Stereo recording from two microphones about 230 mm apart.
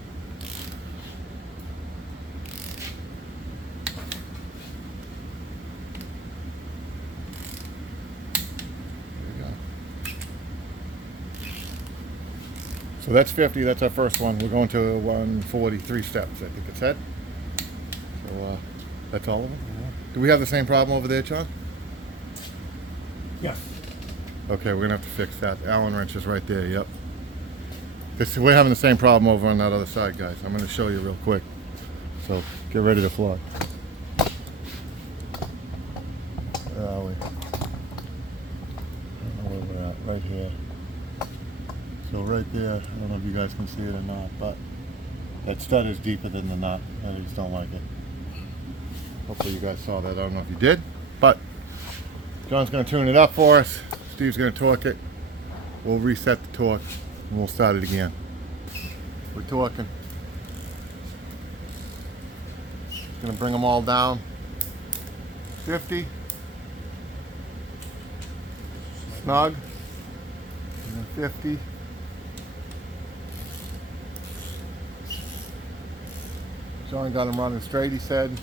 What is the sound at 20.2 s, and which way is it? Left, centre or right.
Speech, right.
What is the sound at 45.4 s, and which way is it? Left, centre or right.
Speech, right.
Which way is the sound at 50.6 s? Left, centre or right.
Right.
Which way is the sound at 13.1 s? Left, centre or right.
Right.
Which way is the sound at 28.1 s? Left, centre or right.
Right.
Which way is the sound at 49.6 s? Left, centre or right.
Right.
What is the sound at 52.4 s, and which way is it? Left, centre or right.
Speech, right.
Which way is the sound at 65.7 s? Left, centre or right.
Centre.